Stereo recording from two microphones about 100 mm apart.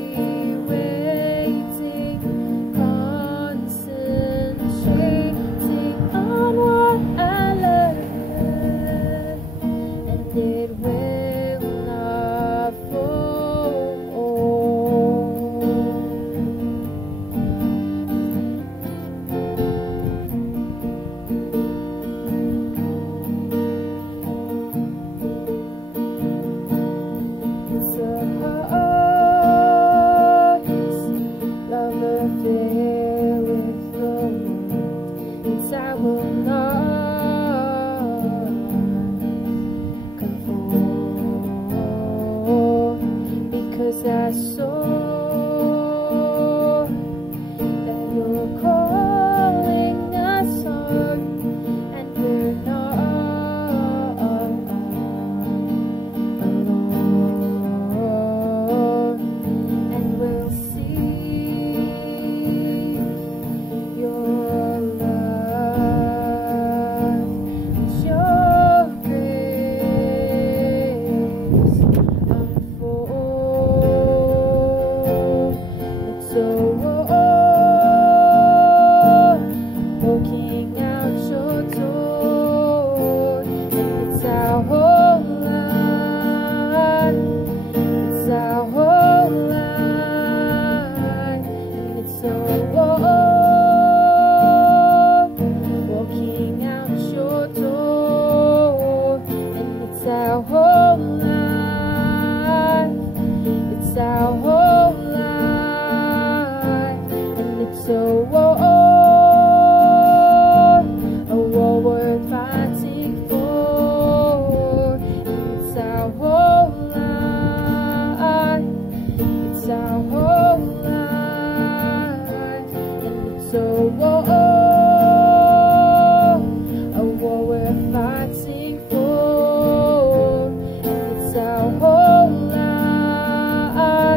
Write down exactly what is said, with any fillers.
Because I saw that you're calling us on, and we're not alone, and we'll see your love and your grace unfold. So oh, walking out your door, and it's our whole life, it's our whole life, and it's so oh, walking out your door, and it's our whole life, it's our whole life. So oh, oh, oh, worth fighting for. It's our whole life, it's our whole life, and it's so oh, oh, oh, worth fighting for. It's our whole life.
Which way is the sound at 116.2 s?
50° left (ahead or behind).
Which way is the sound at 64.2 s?
45° left (ahead or behind).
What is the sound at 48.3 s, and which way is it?
Music, 45° left (ahead or behind).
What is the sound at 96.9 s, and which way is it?
Music, 50° left (ahead or behind).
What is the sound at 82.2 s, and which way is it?
Music, 50° left (ahead or behind).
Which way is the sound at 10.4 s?
40° left (ahead or behind).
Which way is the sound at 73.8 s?
50° left (ahead or behind).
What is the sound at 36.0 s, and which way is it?
Music, 45° left (ahead or behind).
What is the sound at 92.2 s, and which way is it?
Music, 45° left (ahead or behind).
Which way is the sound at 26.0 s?
45° left (ahead or behind).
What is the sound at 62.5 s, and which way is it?
Music, 50° left (ahead or behind).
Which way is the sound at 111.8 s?
50° left (ahead or behind).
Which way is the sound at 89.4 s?
50° left (ahead or behind).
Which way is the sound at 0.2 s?
50° left (ahead or behind).